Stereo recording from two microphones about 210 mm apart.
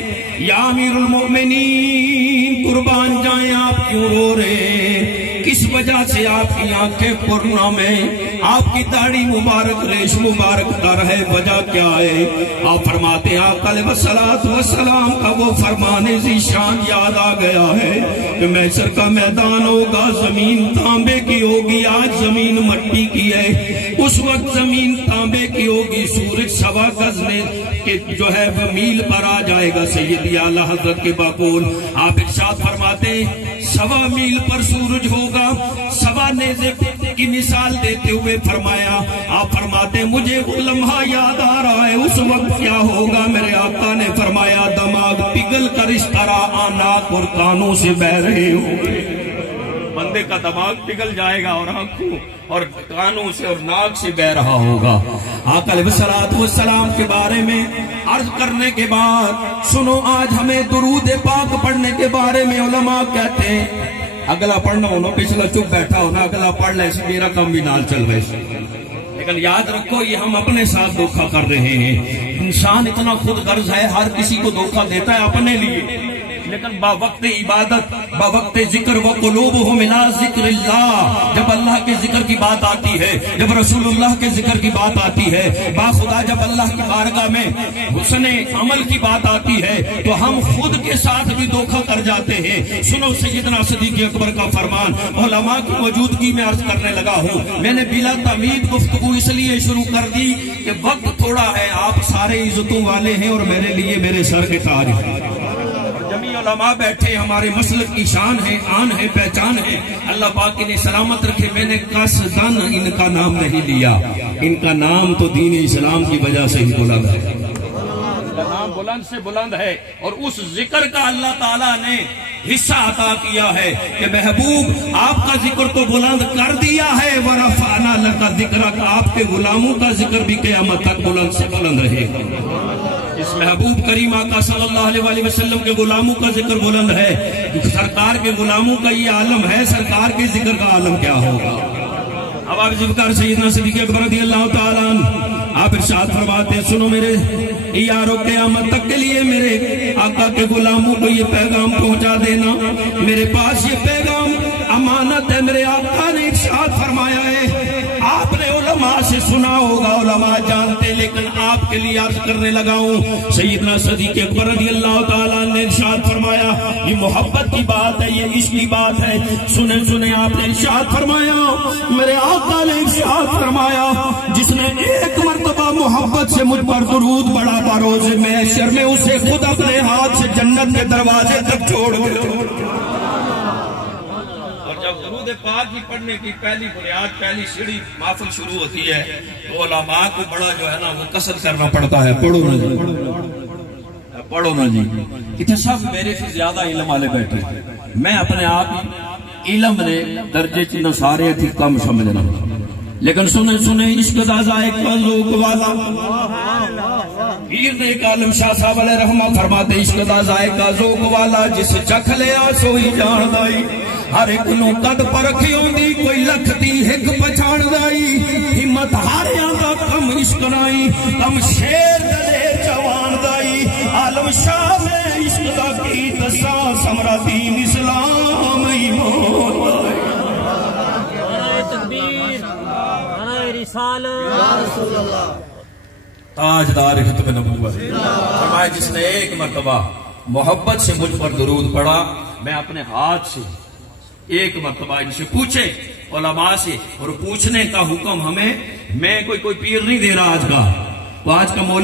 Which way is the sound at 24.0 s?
50° right (ahead or behind).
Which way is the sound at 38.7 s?
50° right (ahead or behind).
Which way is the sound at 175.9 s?
15° right (ahead or behind).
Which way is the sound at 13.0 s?
50° right (ahead or behind).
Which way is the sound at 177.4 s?
40° right (ahead or behind).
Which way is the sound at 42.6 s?
50° right (ahead or behind).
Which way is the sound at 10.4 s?
50° right (ahead or behind).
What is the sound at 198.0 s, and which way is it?
A man's voice, 10° right (ahead or behind).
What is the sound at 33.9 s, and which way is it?
A man's voice, 50° right (ahead or behind).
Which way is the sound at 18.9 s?
50° right (ahead or behind).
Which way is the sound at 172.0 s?
20° left (ahead or behind).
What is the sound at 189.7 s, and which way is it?
A man's voice, 40° right (ahead or behind).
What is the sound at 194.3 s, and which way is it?
A man's voice, 40° right (ahead or behind).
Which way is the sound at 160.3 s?
50° right (ahead or behind).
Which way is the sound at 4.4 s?
50° right (ahead or behind).